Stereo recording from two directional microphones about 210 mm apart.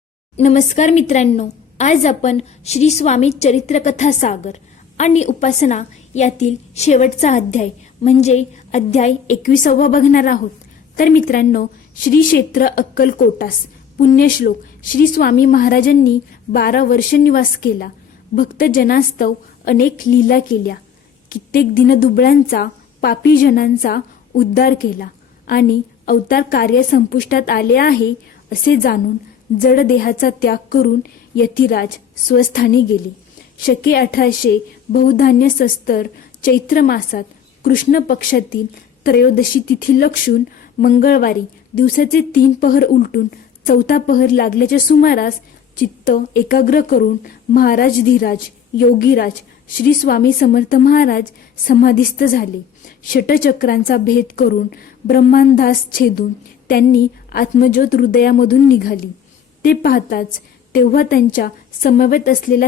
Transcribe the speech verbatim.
नमस्कार मित्रांनो, आज आपण श्री स्वामी चरित्र कथा सागर आणि उपासना यातील शेवटचा अध्याय म्हणजे अध्याय एकविसावा बघणार आहोत. तर मित्रांनो, श्री क्षेत्र अक्कलकोटास पुण्यश्लोक श्री स्वामी महाराजांनी बारा वर्ष निवास केला. भक्तजनास्तव अनेक लीला केल्या. कित्येक दिनदुबळांचा पापी जनांचा उद्धार केला आणि अवतार कार्य संपुष्टात आले आहे असे जाणून जड देहाचा त्याग करून यतिराज स्वस्थानी गेले. शके अठराशे बहुधान्य सस्तर चैत्र मासात कृष्ण पक्षातील त्रयोदशी तिथी लक्षून मंगळवारी दिवसाचे तीन पहर उलटून चौथा पहर लागल्याच्या सुमारास चित्त एकाग्र करून महाराज धीराज योगीराज श्री स्वामी समर्थ महाराज समाधिस्थ झाले. षटचक्रांचा भेद करून ब्रह्मांधास छेदून त्यांनी आत्मज्योत हृदयामधून निघाली. ते पाहताच तेव्हा त्यांच्या समवेत असलेल्या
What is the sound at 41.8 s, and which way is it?
A woman's voice, 45° left (ahead or behind).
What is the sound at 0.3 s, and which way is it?
A woman's voice, 35° left (ahead or behind).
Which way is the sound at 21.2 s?
40° left (ahead or behind).